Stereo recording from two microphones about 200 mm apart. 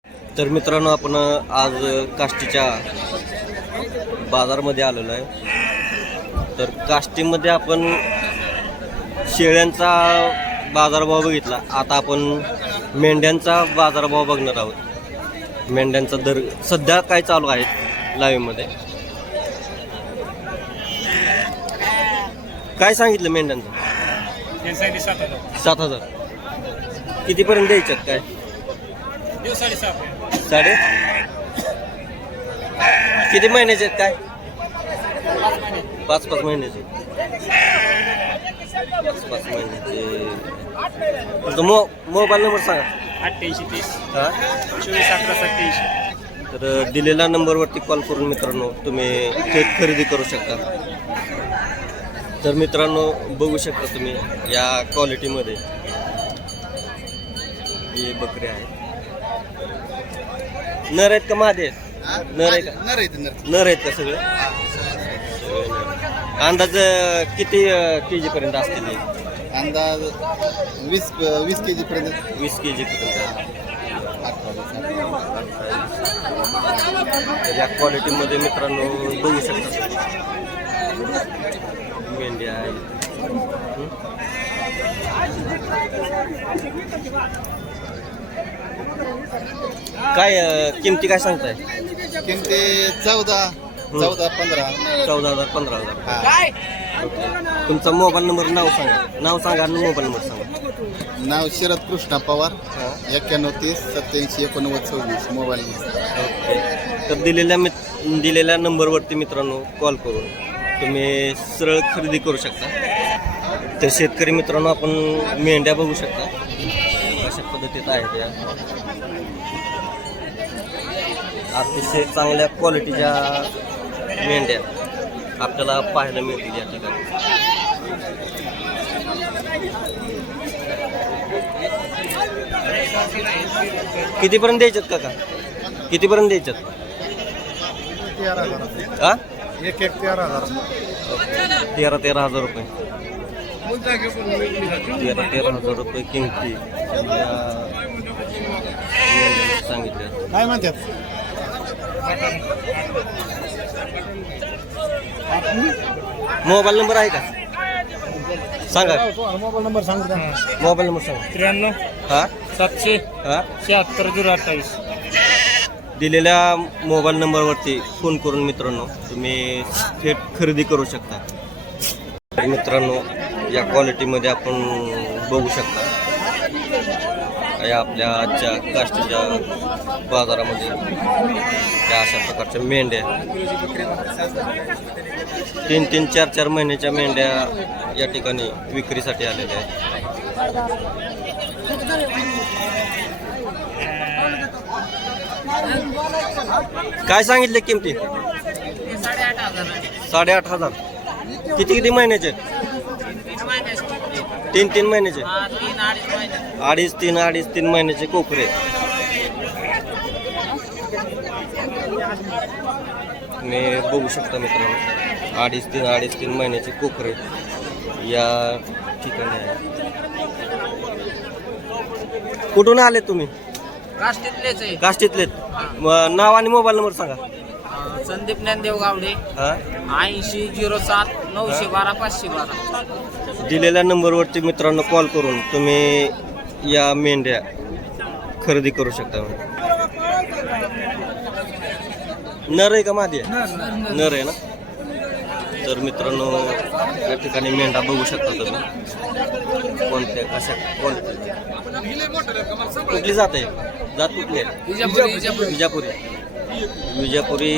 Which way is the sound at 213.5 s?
5° left (ahead or behind).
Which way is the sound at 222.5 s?
15° left (ahead or behind).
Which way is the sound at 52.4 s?
Centre (ahead or behind).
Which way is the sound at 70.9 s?
20° right (ahead or behind).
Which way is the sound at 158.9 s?
30° right (ahead or behind).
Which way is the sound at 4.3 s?
10° left (ahead or behind).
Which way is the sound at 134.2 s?
10° left (ahead or behind).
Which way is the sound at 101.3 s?
20° right (ahead or behind).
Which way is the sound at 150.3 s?
40° right (ahead or behind).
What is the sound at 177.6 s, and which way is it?
A man's voice, 5° right (ahead or behind).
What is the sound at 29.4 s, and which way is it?
Speech, 45° right (ahead or behind).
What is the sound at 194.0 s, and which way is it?
Sheep, 40° right (ahead or behind).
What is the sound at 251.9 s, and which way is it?
Speech, 20° right (ahead or behind).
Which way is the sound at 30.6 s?
55° left (ahead or behind).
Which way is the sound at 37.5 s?
45° left (ahead or behind).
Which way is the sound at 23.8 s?
20° left (ahead or behind).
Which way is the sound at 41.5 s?
5° left (ahead or behind).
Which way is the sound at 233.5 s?
5° left (ahead or behind).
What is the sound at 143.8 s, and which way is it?
Speech, 55° left (ahead or behind).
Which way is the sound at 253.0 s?
10° left (ahead or behind).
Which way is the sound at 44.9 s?
35° left (ahead or behind).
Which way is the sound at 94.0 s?
10° right (ahead or behind).